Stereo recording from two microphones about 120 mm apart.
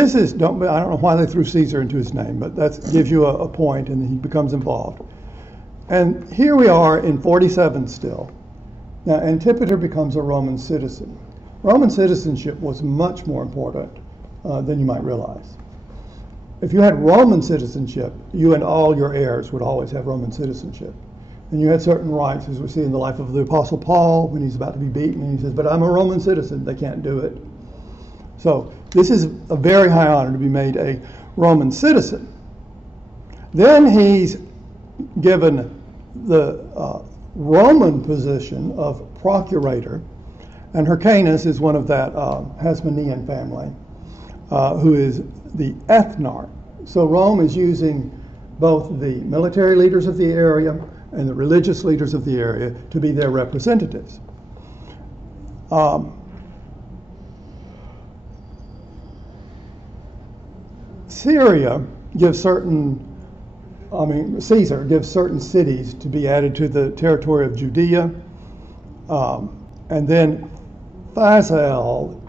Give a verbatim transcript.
This is, don't, I don't know why they threw Caesar into his name, but that gives you a, a point, and he becomes involved. And here we are in forty-seven still. Now, Antipater becomes a Roman citizen. Roman citizenship was much more important uh, than you might realize. If you had Roman citizenship, you and all your heirs would always have Roman citizenship. And you had certain rights, as we see in the life of the Apostle Paul, when he's about to be beaten, and he says, but I'm a Roman citizen, they can't do it. So this is a very high honor to be made a Roman citizen. Then he's given the uh, Roman position of procurator, and Hyrcanus is one of that uh, Hasmonean family, uh, who is the ethnarch. So Rome is using both the military leaders of the area and the religious leaders of the area to be their representatives. Um, Syria gives certain, I mean, Caesar gives certain cities to be added to the territory of Judea. Um, and then Phasael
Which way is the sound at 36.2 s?
20° right (ahead or behind).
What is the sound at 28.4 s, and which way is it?
Speech, 25° right (ahead or behind).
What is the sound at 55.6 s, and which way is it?
Speech, 20° right (ahead or behind).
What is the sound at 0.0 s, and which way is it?
A man's voice, 25° right (ahead or behind).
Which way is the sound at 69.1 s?
20° right (ahead or behind).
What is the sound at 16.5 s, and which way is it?
A man's voice, 30° right (ahead or behind).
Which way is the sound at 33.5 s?
20° right (ahead or behind).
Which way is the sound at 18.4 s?
25° right (ahead or behind).